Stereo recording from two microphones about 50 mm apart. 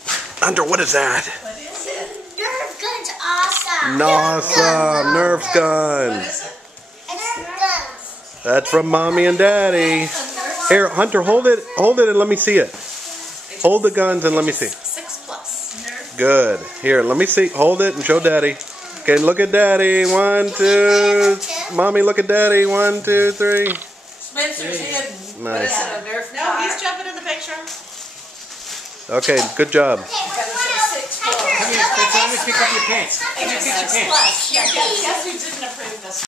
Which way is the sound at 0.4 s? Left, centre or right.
Right.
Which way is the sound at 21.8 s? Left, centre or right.
Right.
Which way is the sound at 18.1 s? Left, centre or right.
Right.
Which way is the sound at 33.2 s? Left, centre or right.
Centre.